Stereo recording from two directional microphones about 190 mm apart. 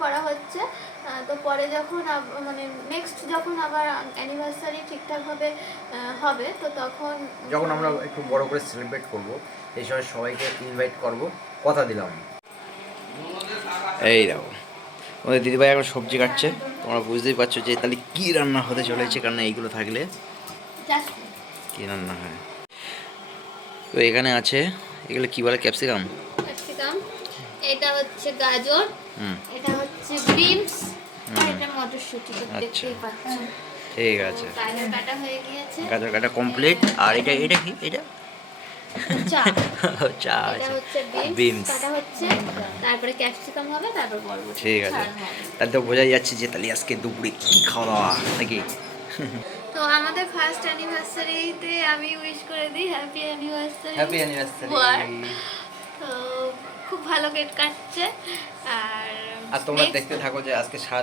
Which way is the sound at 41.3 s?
Centre (ahead or behind).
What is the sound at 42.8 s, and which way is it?
A woman's voice, 45° left (ahead or behind).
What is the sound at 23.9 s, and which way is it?
Speech, centre (ahead or behind).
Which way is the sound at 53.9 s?
Centre (ahead or behind).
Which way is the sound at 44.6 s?
Centre (ahead or behind).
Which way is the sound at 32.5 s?
Centre (ahead or behind).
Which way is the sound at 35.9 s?
Centre (ahead or behind).